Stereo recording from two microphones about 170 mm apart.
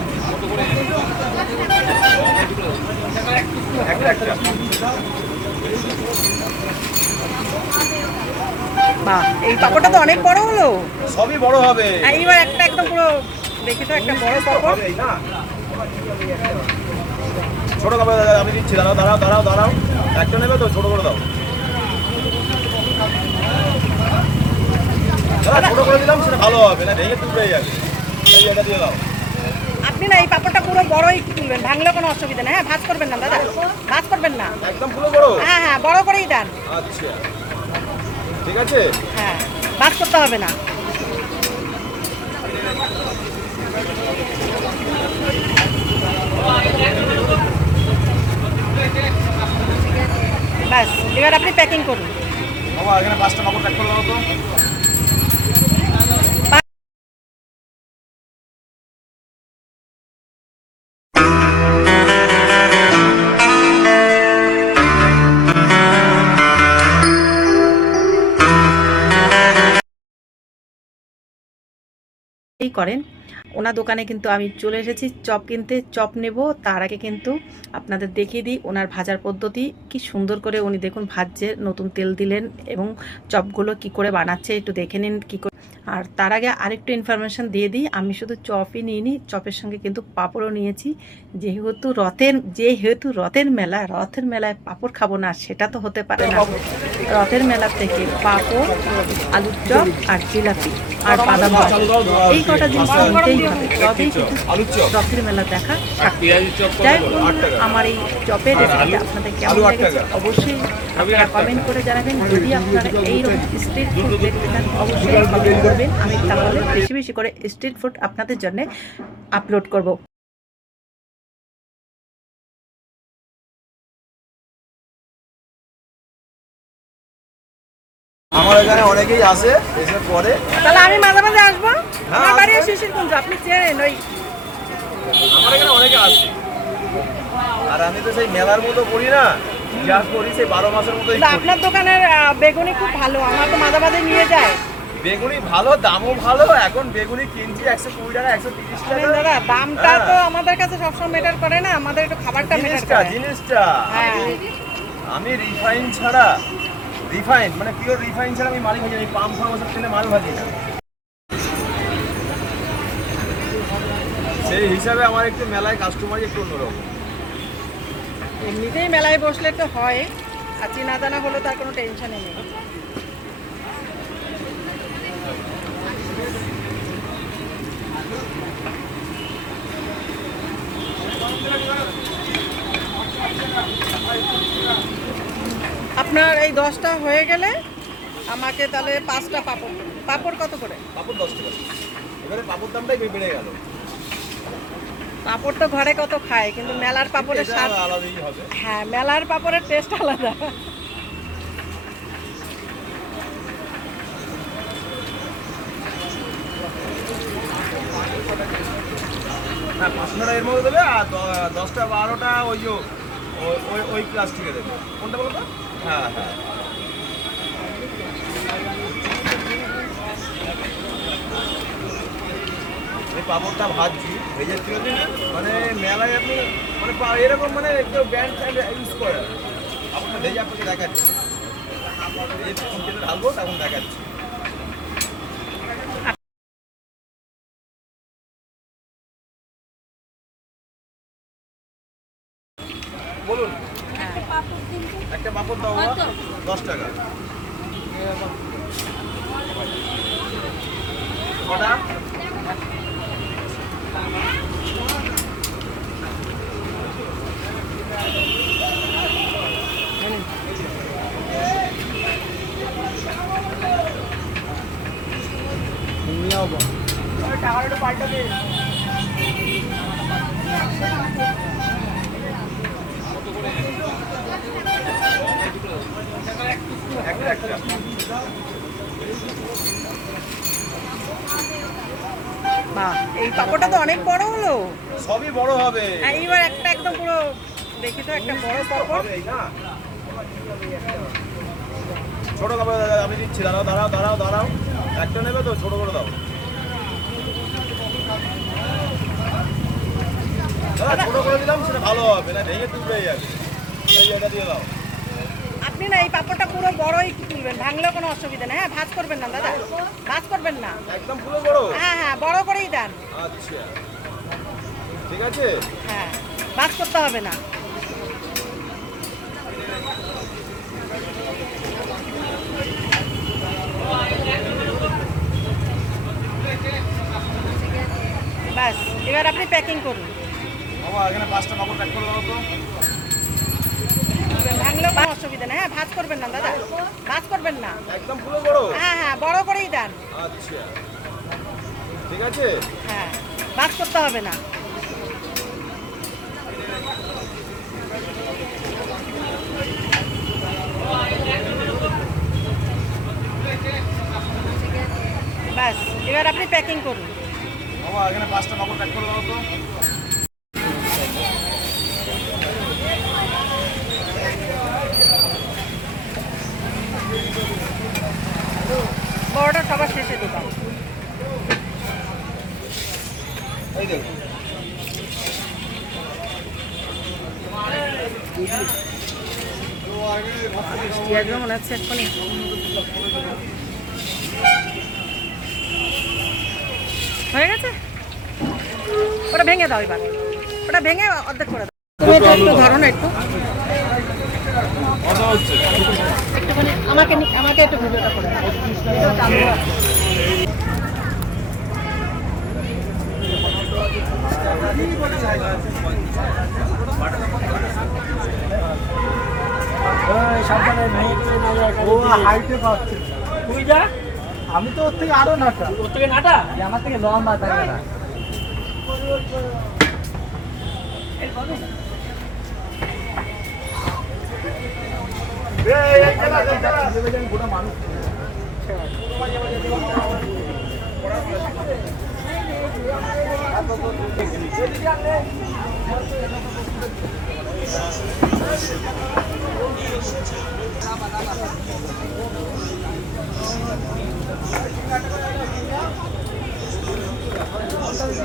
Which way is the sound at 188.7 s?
20° left (ahead or behind).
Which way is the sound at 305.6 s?
15° left (ahead or behind).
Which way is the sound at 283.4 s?
15° left (ahead or behind).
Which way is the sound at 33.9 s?
5° left (ahead or behind).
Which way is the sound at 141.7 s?
5° left (ahead or behind).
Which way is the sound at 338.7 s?
5° left (ahead or behind).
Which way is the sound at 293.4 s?
30° left (ahead or behind).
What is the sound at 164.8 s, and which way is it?
Speech, 10° right (ahead or behind).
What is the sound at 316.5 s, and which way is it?
Speech, 10° left (ahead or behind).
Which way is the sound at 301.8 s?
30° left (ahead or behind).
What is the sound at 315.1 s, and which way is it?
Speech, 30° left (ahead or behind).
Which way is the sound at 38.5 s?
30° left (ahead or behind).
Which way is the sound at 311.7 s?
5° left (ahead or behind).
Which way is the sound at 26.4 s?
30° left (ahead or behind).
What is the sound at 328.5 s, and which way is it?
Speech, 10° left (ahead or behind).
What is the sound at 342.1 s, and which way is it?
Speech, 30° left (ahead or behind).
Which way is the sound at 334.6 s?
15° left (ahead or behind).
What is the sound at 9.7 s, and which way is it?
Speech, 20° left (ahead or behind).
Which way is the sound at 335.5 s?
5° left (ahead or behind).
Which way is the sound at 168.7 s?
25° left (ahead or behind).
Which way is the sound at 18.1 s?
20° left (ahead or behind).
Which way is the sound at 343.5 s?
10° left (ahead or behind).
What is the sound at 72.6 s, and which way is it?
Speech, 10° left (ahead or behind).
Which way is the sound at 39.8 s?
10° left (ahead or behind).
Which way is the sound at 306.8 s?
10° left (ahead or behind).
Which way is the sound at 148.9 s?
10° left (ahead or behind).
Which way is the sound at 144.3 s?
10° left (ahead or behind).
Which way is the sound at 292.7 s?
20° left (ahead or behind).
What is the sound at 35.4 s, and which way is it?
Speech, 5° left (ahead or behind).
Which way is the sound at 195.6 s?
15° left (ahead or behind).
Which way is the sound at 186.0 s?
25° left (ahead or behind).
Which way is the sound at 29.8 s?
15° left (ahead or behind).